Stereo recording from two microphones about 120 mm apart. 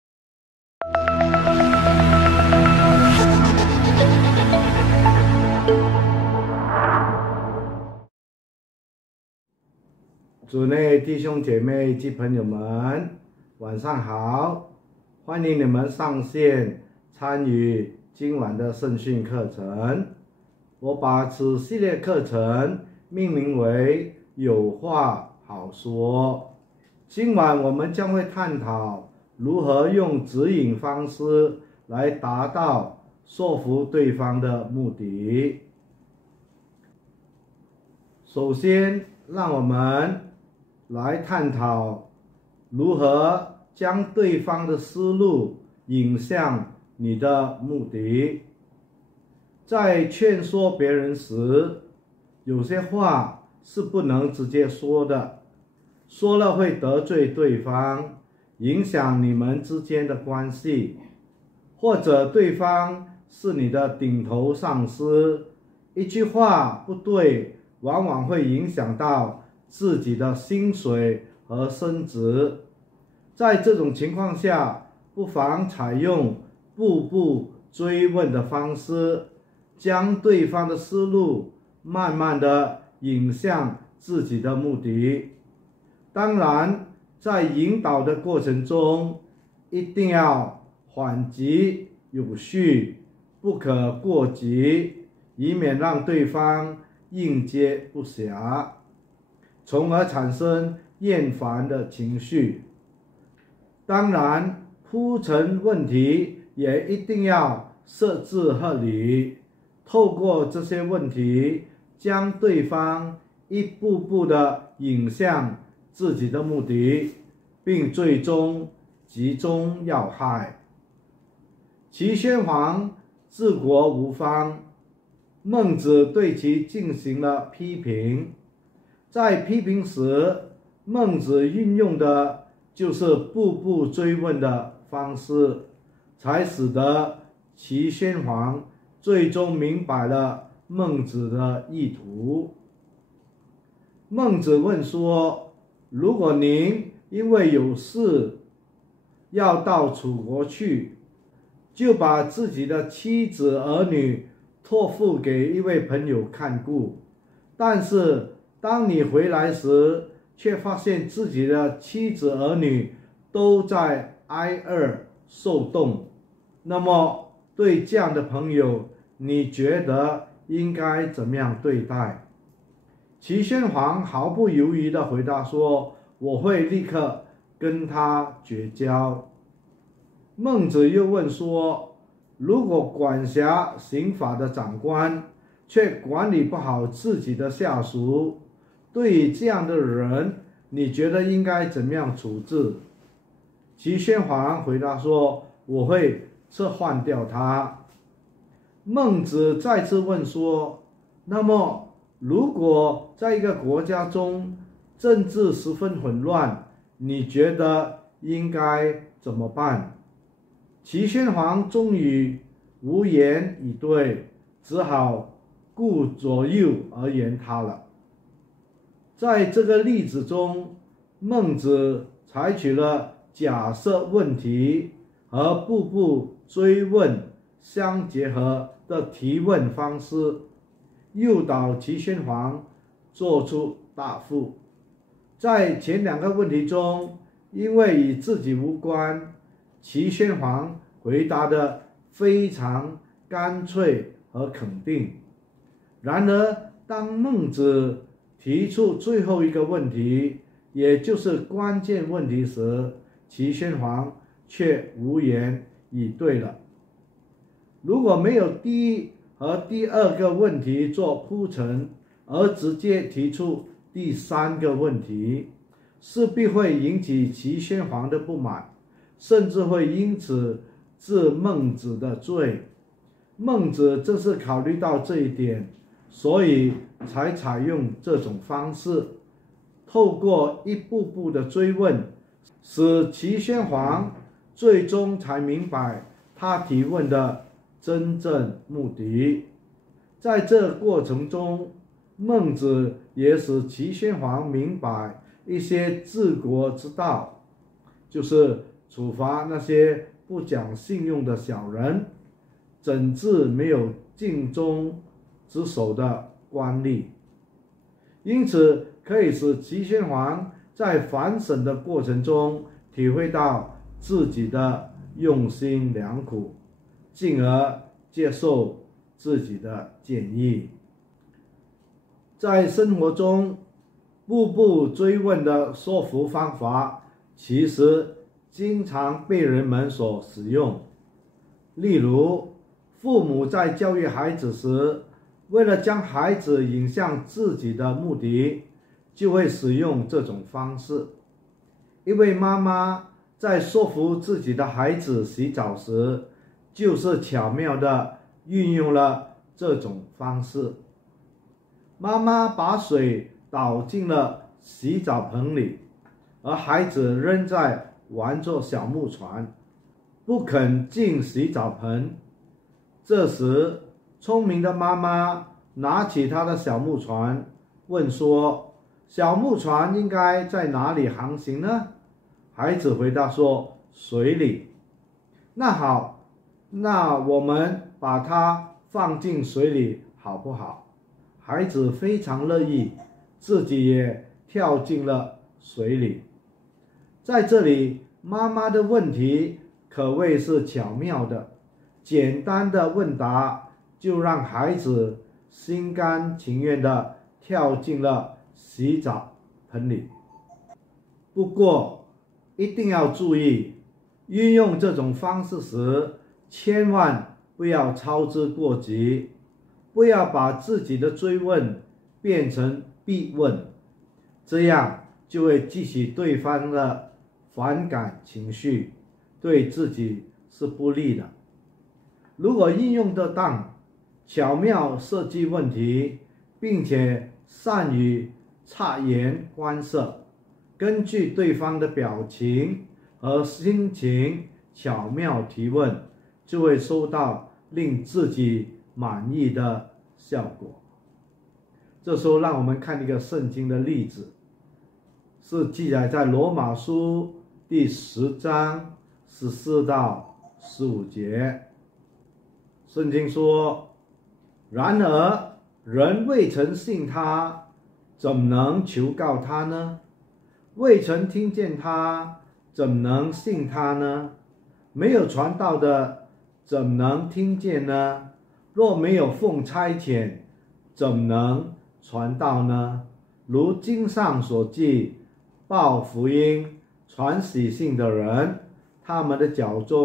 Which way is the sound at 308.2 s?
15° right (ahead or behind).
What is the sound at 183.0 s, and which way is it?
Speech, 15° right (ahead or behind).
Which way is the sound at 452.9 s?
15° right (ahead or behind).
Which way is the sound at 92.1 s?
15° right (ahead or behind).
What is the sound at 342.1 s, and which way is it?
Speech, 15° right (ahead or behind).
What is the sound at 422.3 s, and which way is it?
Speech, 15° right (ahead or behind).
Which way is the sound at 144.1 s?
15° right (ahead or behind).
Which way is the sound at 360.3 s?
15° right (ahead or behind).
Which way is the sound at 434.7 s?
15° right (ahead or behind).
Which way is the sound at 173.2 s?
15° right (ahead or behind).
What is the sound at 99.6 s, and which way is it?
Speech, 15° right (ahead or behind).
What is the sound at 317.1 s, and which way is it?
A man's voice, 15° right (ahead or behind).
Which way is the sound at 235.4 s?
15° right (ahead or behind).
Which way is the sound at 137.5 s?
15° right (ahead or behind).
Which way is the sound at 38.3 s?
15° right (ahead or behind).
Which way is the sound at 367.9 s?
15° right (ahead or behind).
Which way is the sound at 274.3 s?
15° right (ahead or behind).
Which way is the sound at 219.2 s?
15° right (ahead or behind).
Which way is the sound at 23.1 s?
15° right (ahead or behind).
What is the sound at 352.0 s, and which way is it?
Speech, 15° right (ahead or behind).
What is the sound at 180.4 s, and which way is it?
Speech, 15° right (ahead or behind).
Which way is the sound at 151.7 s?
15° right (ahead or behind).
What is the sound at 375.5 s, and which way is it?
Speech, 15° right (ahead or behind).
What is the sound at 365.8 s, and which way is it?
Speech, 15° right (ahead or behind).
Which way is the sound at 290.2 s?
15° right (ahead or behind).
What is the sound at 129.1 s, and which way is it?
Speech, 15° right (ahead or behind).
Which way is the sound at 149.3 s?
15° right (ahead or behind).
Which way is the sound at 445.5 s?
15° right (ahead or behind).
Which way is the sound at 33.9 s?
15° right (ahead or behind).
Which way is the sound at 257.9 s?
15° right (ahead or behind).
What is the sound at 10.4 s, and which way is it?
Speech, 15° right (ahead or behind).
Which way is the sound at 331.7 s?
15° right (ahead or behind).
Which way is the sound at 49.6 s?
15° right (ahead or behind).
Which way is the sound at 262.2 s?
15° right (ahead or behind).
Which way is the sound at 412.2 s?
15° right (ahead or behind).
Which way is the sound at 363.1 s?
15° right (ahead or behind).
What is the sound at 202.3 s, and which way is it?
Speech, 15° right (ahead or behind).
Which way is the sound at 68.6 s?
15° right (ahead or behind).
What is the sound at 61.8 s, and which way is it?
Speech, 15° right (ahead or behind).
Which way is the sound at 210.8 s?
15° right (ahead or behind).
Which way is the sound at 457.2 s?
15° right (ahead or behind).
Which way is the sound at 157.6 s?
15° right (ahead or behind).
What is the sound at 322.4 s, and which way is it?
Speech, 15° right (ahead or behind).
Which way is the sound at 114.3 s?
15° right (ahead or behind).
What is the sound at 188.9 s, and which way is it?
Speech, 15° right (ahead or behind).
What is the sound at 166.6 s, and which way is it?
Speech, 15° right (ahead or behind).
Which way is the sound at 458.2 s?
15° right (ahead or behind).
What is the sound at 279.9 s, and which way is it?
Speech, 15° right (ahead or behind).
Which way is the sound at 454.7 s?
15° right (ahead or behind).